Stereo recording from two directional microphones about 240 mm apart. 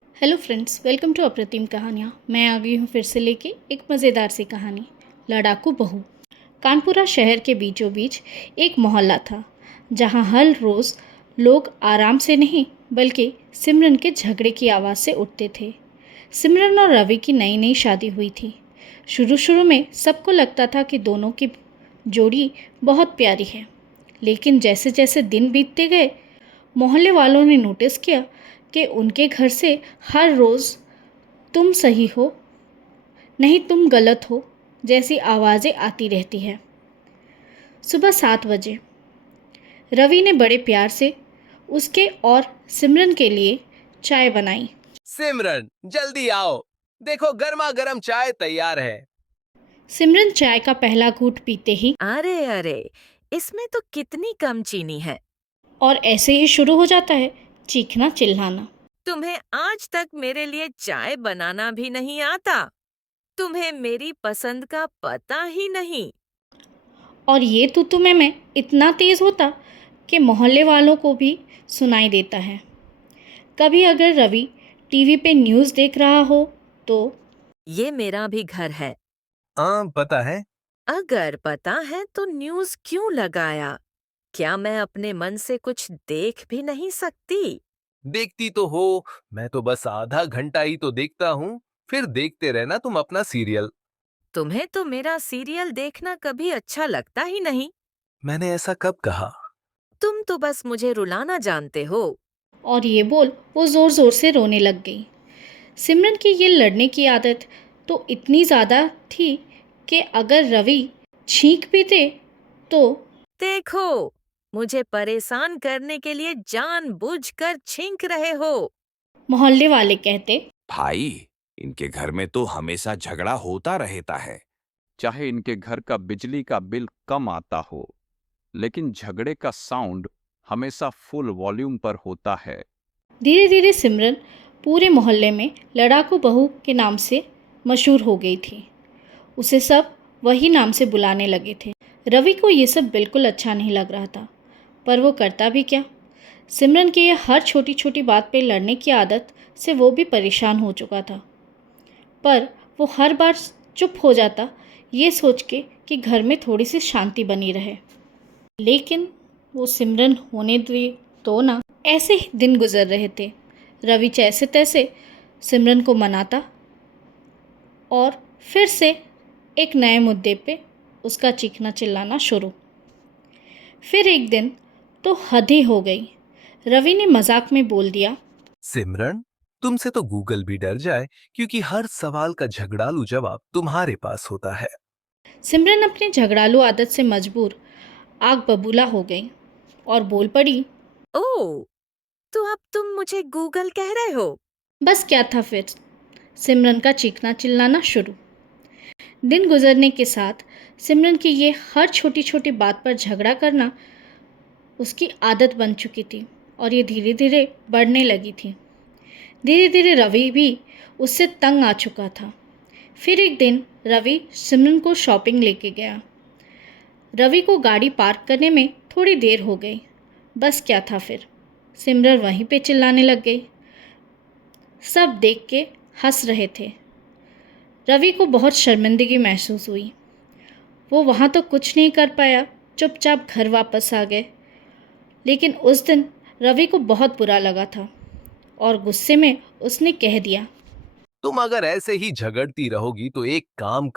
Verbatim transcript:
Hello friends, welcome to अप्रतिम कहानियाँ। मैं आ गई हूँ फिर से लेके एक मज़ेदार सी कहानी, लड़ाकू बहू। कानपुरा शहर के बीचों बीच एक मोहल्ला था जहाँ हर रोज़ लोग आराम से नहीं बल्कि सिमरन के झगड़े की आवाज़ से उठते थे। सिमरन और रवि की नई नई शादी हुई थी। शुरू शुरू में सबको लगता था कि दोनों की जोड़ी बहुत प्यारी है, लेकिन जैसे जैसे दिन बीतते गए मोहल्ले वालों ने नोटिस किया कि उनके घर से हर रोज़ तुम सही हो, नहीं तुम गलत हो जैसी आवाज़ें आती रहती है। सुबह सात बजे रवि ने बड़े प्यार से उसके और सिमरन के लिए चाय बनाई। सिमरन, जल्दी आओ, देखो गर्मा गर्म चाय तैयार है। सिमरन चाय का पहला घूंट पीते ही अरे अरे, इसमें तो कितनी कम चीनी है। और ऐसे ही शुरू हो जाता है चीखना चिल्लाना। तुम्हें आज तक मेरे लिए चाय बनाना भी नहीं आता, तुम्हें मेरी पसंद का पता ही नहीं। और ये तो तुम्हें मैं इतना तेज होता कि मोहल्ले वालों को भी सुनाई देता है। कभी अगर रवि टीवी पे न्यूज़ देख रहा हो तो ये मेरा भी घर है। हाँ पता है। अगर पता है तो न्यूज़ क्यों लगाया? क्या मैं अपने मन से कुछ देख भी नहीं सकती? देखती तो हो, मैं तो बस आधा घंटा ही तो देखता हूँ, फिर देखते रहना तुम अपना सीरियल। तुम्हें तो मेरा सीरियल देखना कभी अच्छा लगता ही नहीं। मैंने ऐसा कब कहा? तुम तो बस मुझे रुलाना जानते हो। और ये बोल वो जोर जोर से रोने लग गई। सिमरन की ये लड़ने की आदत तो इतनी ज़्यादा थी कि अगर रवि छींक भी दे तो देखो, मुझे परेशान करने के लिए जानबूझकर छींक रहे हो। मोहल्ले वाले कहते, भाई इनके घर में तो हमेशा झगड़ा होता रहता है। चाहे इनके घर का बिजली का बिल कम आता हो, लेकिन झगड़े का साउंड हमेशा फुल वॉल्यूम पर होता है। धीरे धीरे सिमरन पूरे मोहल्ले में लड़ाकू बहू के नाम से मशहूर हो गई थी। उसे सब वही नाम से बुलाने लगे थे। रवि को ये सब बिल्कुल अच्छा नहीं लग रहा था, पर वो करता भी क्या। सिमरन की ये हर छोटी छोटी बात पे लड़ने की आदत से वो भी परेशान हो चुका था, पर वो हर बार चुप हो जाता ये सोच के कि घर में थोड़ी सी शांति बनी रहे। लेकिन वो सिमरन होने दिए तो ना। ऐसे ही दिन गुजर रहे थे। रवि जैसे तैसे सिमरन को मनाता और फिर से एक नए मुद्दे पे उसका चीखना चिल्लाना शुरू। फिर एक दिन तो हद ही हो गई। रवि ने मजाक में बोल दिया, सिमरन तुमसे तो गूगल भी डर जाए, क्योंकि हर सवाल का झगड़ालू जवाब तुम्हारे पास होता है। सिमरन अपनी झगड़ालू आदत से मजबूर आग बबूला हो गई और बोल पड़ी, ओह तो अब तुम मुझे गूगल कह रहे हो? बस क्या था, फिर सिमरन का चीखना चिल्लाना शुरू। दिन गुजरने के साथ सिमरन की ये हर छोटी छोटी बात पर झगड़ा करना उसकी आदत बन चुकी थी और ये धीरे धीरे बढ़ने लगी थी। धीरे धीरे रवि भी उससे तंग आ चुका था। फिर एक दिन रवि सिमरन को शॉपिंग लेके गया। रवि को गाड़ी पार्क करने में थोड़ी देर हो गई। बस क्या था, फिर सिमरन वहीं पे चिल्लाने लग गई। सब देख के हंस रहे थे। रवि को बहुत शर्मिंदगी महसूस हुई। वो वहाँ तो कुछ नहीं कर पाया, चुपचाप घर वापस आ गए। लेकिन उस दिन रवि को बहुत बुरा लगा था और गुस्से में उसने कह दिया, तुम अगर ऐसे ही झगड़ती रहोगी तो एक काम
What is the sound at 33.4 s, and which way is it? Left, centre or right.
A woman's voice, right.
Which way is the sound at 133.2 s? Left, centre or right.
Right.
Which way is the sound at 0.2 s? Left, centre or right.
Right.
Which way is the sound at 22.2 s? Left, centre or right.
Right.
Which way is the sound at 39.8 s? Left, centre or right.
Right.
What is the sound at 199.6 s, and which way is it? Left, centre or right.
A woman's voice, right.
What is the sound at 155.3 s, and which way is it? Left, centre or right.
A woman's voice, right.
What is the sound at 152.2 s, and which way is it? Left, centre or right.
A woman's voice, right.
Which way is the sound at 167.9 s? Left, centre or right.
Right.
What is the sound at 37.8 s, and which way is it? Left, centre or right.
A woman's voice, right.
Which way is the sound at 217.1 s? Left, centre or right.
Right.